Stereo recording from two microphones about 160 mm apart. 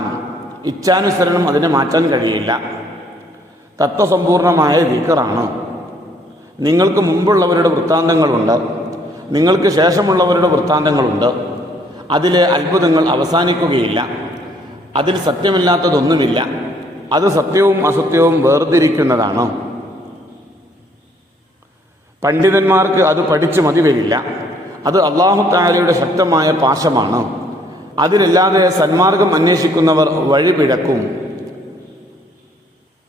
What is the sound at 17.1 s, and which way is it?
A man's voice, 20° right (ahead or behind).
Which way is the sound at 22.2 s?
15° right (ahead or behind).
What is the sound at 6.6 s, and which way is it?
A man's voice, 25° right (ahead or behind).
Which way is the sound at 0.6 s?
25° right (ahead or behind).